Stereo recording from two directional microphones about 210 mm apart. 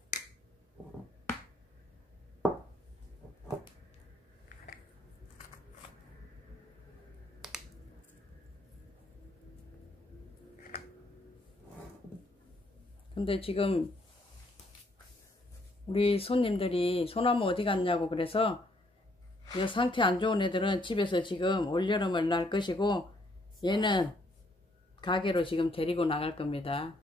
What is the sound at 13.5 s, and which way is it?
Speech, 25° left (ahead or behind).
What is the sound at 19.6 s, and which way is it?
Speech, 25° left (ahead or behind).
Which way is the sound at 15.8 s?
25° left (ahead or behind).